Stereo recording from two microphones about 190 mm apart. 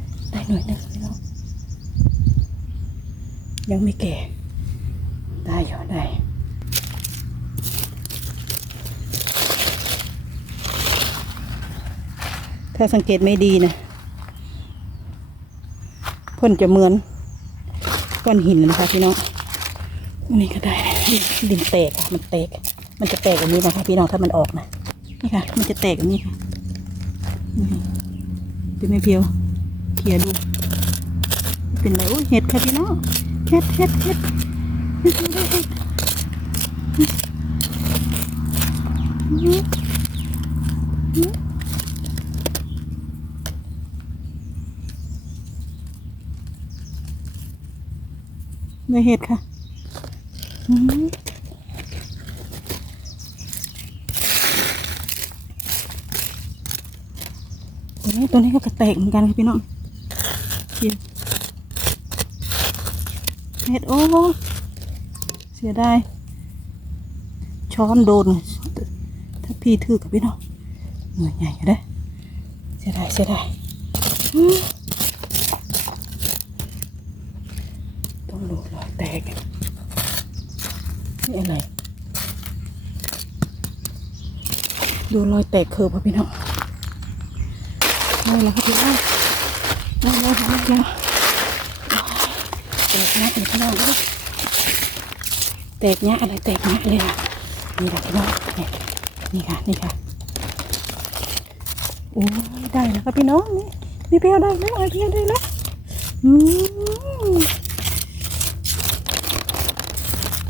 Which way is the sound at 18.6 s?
20° right (ahead or behind).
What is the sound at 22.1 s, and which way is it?
Speech, 25° right (ahead or behind).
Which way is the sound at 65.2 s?
10° right (ahead or behind).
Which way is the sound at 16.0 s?
10° right (ahead or behind).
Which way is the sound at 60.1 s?
5° left (ahead or behind).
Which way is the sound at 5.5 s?
15° right (ahead or behind).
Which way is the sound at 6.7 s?
35° right (ahead or behind).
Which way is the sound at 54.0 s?
45° right (ahead or behind).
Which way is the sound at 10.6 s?
30° right (ahead or behind).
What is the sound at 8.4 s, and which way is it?
Crumpling, 35° right (ahead or behind).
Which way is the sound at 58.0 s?
15° right (ahead or behind).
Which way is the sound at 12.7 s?
40° right (ahead or behind).